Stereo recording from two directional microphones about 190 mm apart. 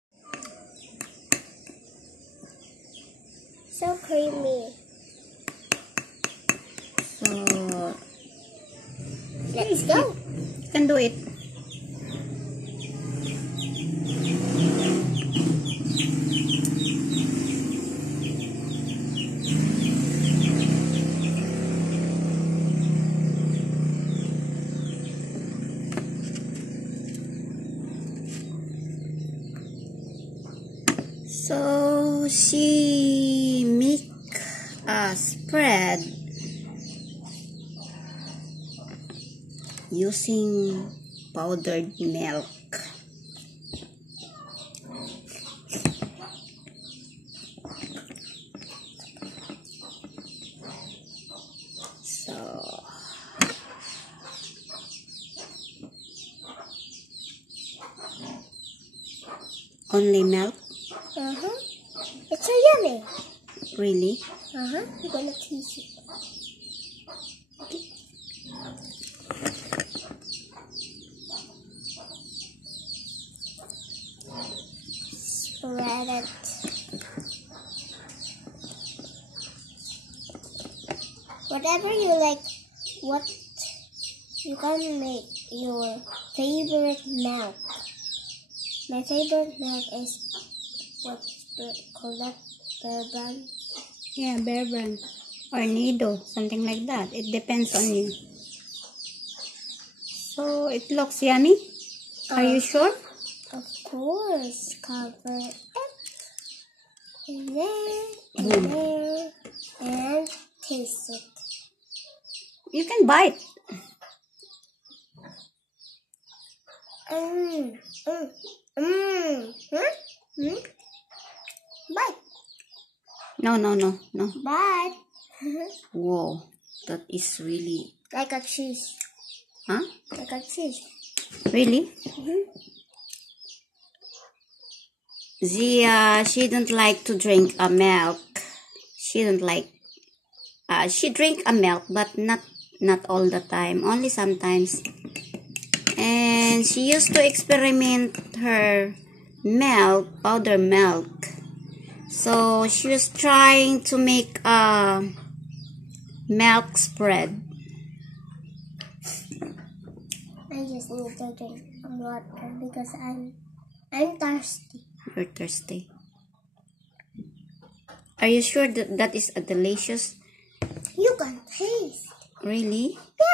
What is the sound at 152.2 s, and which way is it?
Speech, centre (ahead or behind).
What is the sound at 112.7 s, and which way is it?
Speech, 5° left (ahead or behind).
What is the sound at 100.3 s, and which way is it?
Speech, centre (ahead or behind).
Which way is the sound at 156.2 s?
Centre (ahead or behind).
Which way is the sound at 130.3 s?
15° right (ahead or behind).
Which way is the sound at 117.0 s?
15° right (ahead or behind).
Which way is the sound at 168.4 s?
Centre (ahead or behind).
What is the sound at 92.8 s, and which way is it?
A child's voice, 25° right (ahead or behind).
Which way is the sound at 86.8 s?
30° right (ahead or behind).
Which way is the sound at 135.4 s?
Centre (ahead or behind).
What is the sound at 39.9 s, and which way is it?
Speech, centre (ahead or behind).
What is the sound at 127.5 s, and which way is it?
Speech, centre (ahead or behind).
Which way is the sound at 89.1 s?
25° right (ahead or behind).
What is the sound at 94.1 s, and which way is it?
Speech, centre (ahead or behind).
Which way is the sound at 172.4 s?
Centre (ahead or behind).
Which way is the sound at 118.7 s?
10° right (ahead or behind).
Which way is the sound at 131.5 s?
Centre (ahead or behind).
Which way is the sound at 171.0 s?
25° right (ahead or behind).